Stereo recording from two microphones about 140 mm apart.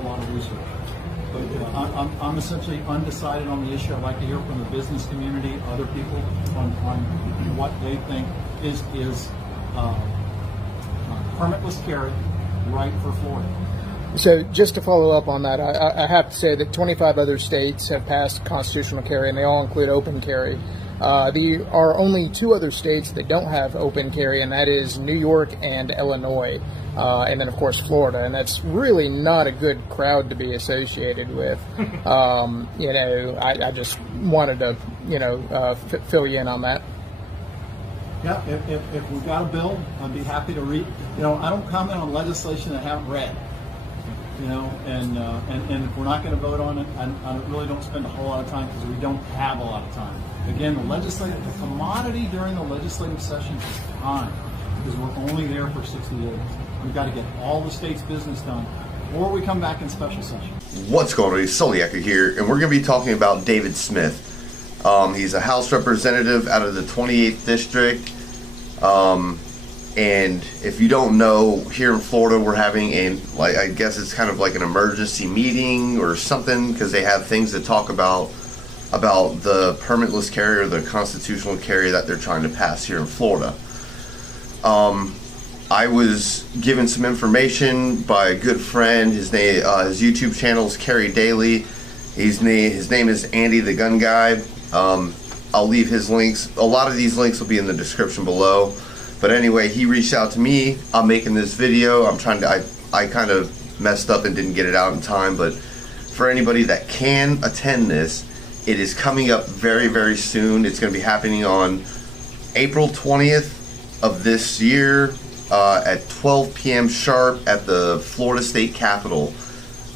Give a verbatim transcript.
A lot of research. But uh, I'm, I'm essentially undecided on the issue. I'd like to hear from the business community, other people, on, on what they think is, is uh, permitless carry right for Florida. So just to follow up on that, I, I have to say that twenty-five other states have passed constitutional carry, and they all include open carry. Uh, there are only two other states that don't have open carry, and that is New York and Illinois, uh, and then of course Florida, and that's really not a good crowd to be associated with. Um, you know, I, I just wanted to, you know, uh, f fill you in on that. Yeah, if, if, if we've got a bill, I'd be happy to read. You know, I don't comment on legislation that I haven't read. You know, and, uh, and and if we're not going to vote on it, I, I really don't spend a whole lot of time because we don't have a lot of time. Again, the legislative, the commodity during the legislative session is time because we're only there for sixty days. We've got to get all the state's business done, or we come back in special session. What's going on? It's Soliaca here, and we're going to be talking about David Smith. Um, he's a House representative out of the twenty-eighth district. Um, And if you don't know, here in Florida, we're having a, like, I guess it's kind of like an emergency meeting or something, because they have things to talk about, about the permitless carry or the constitutional carry that they're trying to pass here in Florida. Um, I was given some information by a good friend. His name, uh, his YouTube channel is Carry Daily. He's name, his name is Andy the Gun Guy. Um, I'll leave his links. A lot of these links will be in the description below. But anyway, he reached out to me. I'm making this video. I'm trying to, I, I kind of messed up and didn't get it out in time, but for anybody that can attend this, it is coming up very, very soon. It's going to be happening on April twentieth of this year uh, at twelve p m sharp at the Florida State Capitol.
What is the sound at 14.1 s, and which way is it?
A man's voice, 30° right (ahead or behind).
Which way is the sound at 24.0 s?
30° right (ahead or behind).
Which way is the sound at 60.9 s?
Centre (ahead or behind).